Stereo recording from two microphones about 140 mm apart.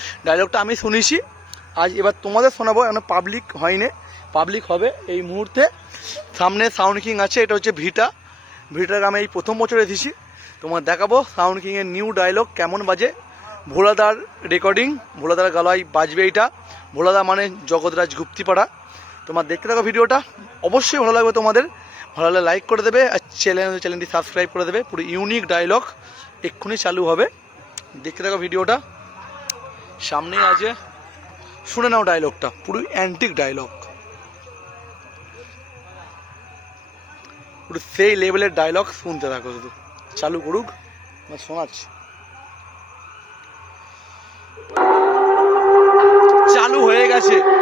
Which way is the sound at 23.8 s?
5° right (ahead or behind).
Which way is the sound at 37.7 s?
5° right (ahead or behind).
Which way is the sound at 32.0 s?
10° left (ahead or behind).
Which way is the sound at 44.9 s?
15° right (ahead or behind).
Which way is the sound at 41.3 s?
30° right (ahead or behind).